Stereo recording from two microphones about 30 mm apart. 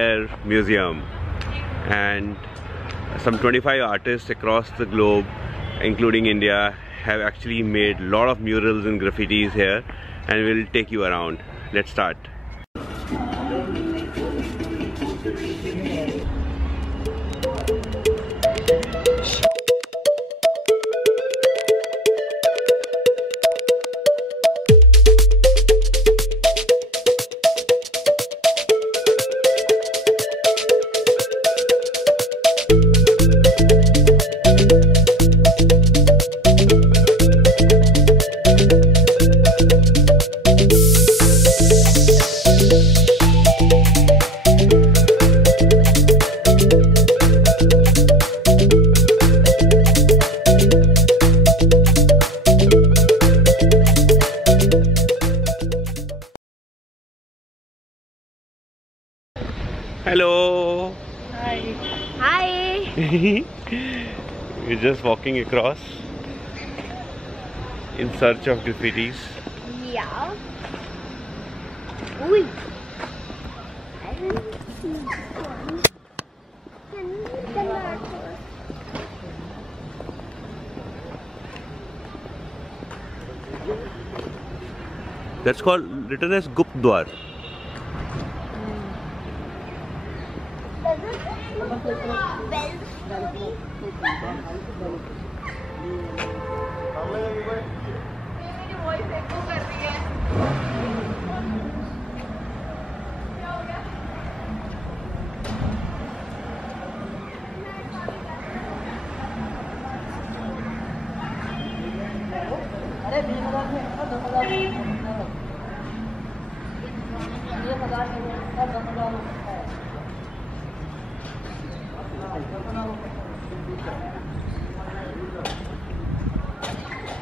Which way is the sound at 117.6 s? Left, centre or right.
Left.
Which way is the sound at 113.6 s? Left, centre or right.
Centre.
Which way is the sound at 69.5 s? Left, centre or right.
Left.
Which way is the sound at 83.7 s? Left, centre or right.
Centre.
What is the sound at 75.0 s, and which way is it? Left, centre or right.
A man's voice, centre.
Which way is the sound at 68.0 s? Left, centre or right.
Centre.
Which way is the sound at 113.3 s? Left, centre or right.
Centre.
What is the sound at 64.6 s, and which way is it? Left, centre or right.
Speech, centre.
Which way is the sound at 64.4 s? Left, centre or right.
Left.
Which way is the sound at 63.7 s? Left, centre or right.
Centre.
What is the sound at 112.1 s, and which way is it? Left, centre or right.
Vehicle, centre.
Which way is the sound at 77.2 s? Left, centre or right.
Centre.